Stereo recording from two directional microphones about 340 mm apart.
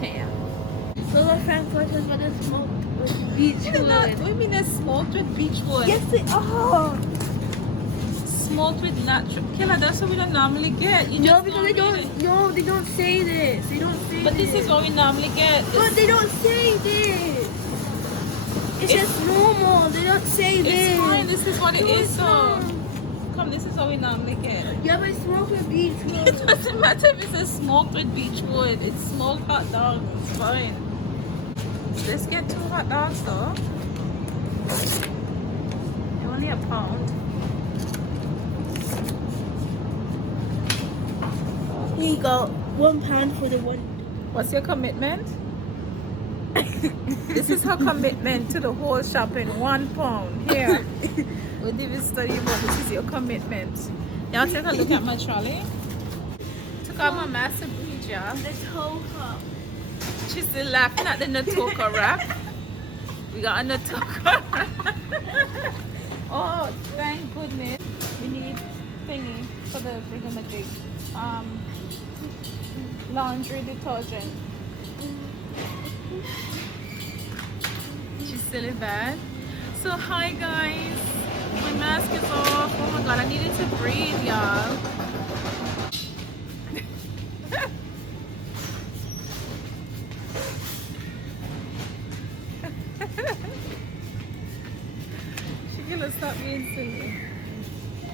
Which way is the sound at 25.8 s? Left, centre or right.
Centre.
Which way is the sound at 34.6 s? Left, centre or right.
Centre.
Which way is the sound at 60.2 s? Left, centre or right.
Centre.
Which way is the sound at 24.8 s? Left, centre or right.
Left.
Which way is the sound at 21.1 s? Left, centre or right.
Centre.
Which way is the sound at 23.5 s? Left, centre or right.
Centre.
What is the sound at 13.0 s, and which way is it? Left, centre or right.
Speech, left.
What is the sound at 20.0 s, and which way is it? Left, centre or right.
Vehicle, left.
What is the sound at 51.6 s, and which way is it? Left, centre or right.
Speech, centre.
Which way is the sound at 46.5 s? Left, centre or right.
Centre.